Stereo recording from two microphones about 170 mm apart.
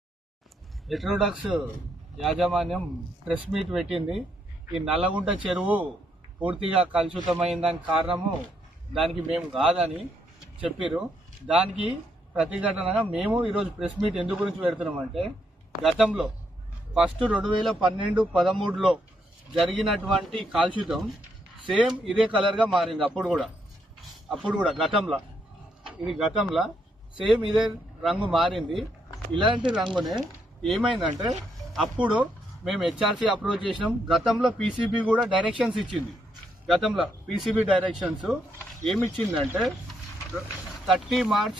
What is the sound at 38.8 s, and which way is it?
A man's voice, 5° left (ahead or behind).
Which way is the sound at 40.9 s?
Centre (ahead or behind).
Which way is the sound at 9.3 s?
Centre (ahead or behind).